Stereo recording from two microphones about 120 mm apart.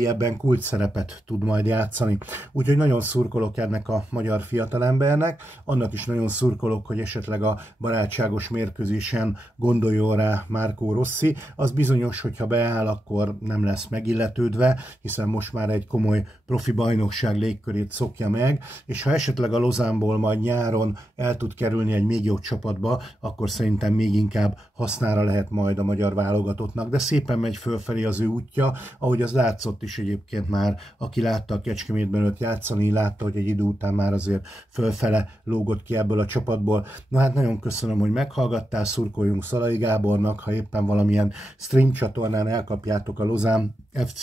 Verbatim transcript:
ebben kulcs szerepet tud majd játszani. Úgyhogy nagyon szurkolok ennek a magyar fiatalembernek, annak is nagyon szurkolok, hogy esetleg a barátságos mérkőzésen gondoljon rá Marco Rossi. Az bizonyos, hogyha beáll, akkor nem lesz megilletődve, hiszen most már egy komoly profi bajnokság légkörét szokja meg, és ha esetleg a Lausanne-ból majd nyáron el tud kerülni egy még jobb csapatba, akkor szerintem még inkább hasznára lehet majd a magyar válogatottnak, de szépen megy fölfelé az ő útja, ahogy az látszott is egyébként már, aki látta a Kecskemétben őt játszani, látta, hogy egy idő után már azért fölfele lógott ki ebből a csapatból. Na hát nagyon köszönöm, hogy meghallgattál, szurkoljunk Szalai Gábornak, ha éppen valamilyen stream csatornán elkapjátok a Lausanne ef cé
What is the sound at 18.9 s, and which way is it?
Speech, 10° right (ahead or behind).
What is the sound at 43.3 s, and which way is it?
Speech, 10° right (ahead or behind).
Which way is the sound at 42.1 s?
25° right (ahead or behind).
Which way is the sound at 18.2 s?
20° right (ahead or behind).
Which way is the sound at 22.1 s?
5° right (ahead or behind).